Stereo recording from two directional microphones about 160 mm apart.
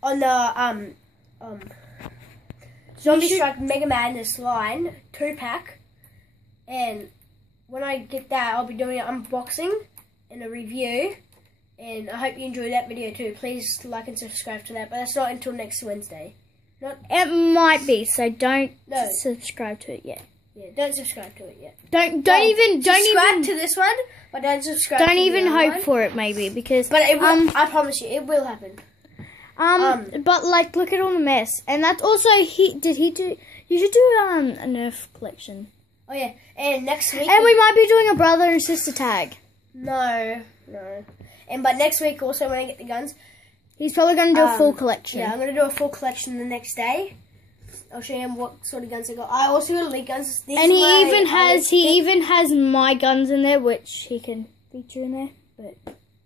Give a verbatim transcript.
on the um um Zombie Strike Mega Madness line two pack, and when I get that, I'll be doing an unboxing and a review. And I hope you enjoyed that video too. Please like and subscribe to that. But that's not until next Wednesday. Not it might be, so don't no. subscribe to it yet. Yeah, don't subscribe to it yet. Don't don't well, even don't subscribe even to this one, but don't subscribe. Don't to even the other hope one. for it, maybe, because. But it will. Um, I promise you, it will happen. Um, um, but like, look at all the mess, and that's also he did he do? You should do um a Nerf collection. Oh yeah, and next week. And we might be doing a brother and sister tag. No, no. And but next week also when I get the guns, he's probably going to do um, a full collection. Yeah, I'm going to do a full collection the next day. I'll show him what sort of guns I got. I also got elite guns. These and he even has he even has my guns in there, which he can feature in there. But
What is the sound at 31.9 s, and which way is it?
A child's voice, 30° left (ahead or behind).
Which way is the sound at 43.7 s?
20° left (ahead or behind).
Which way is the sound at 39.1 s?
15° left (ahead or behind).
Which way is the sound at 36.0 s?
5° right (ahead or behind).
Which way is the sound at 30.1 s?
40° left (ahead or behind).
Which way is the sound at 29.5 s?
20° left (ahead or behind).